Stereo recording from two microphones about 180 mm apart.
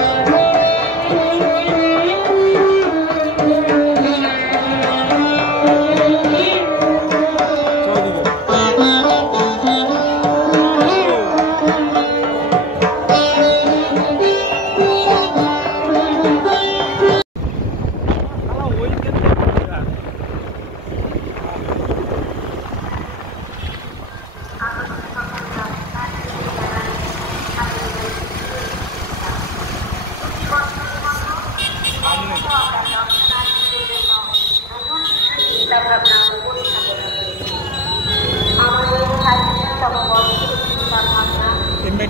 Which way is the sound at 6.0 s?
5° right (ahead or behind).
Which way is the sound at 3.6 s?
60° left (ahead or behind).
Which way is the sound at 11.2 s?
20° right (ahead or behind).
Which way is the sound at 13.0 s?
60° right (ahead or behind).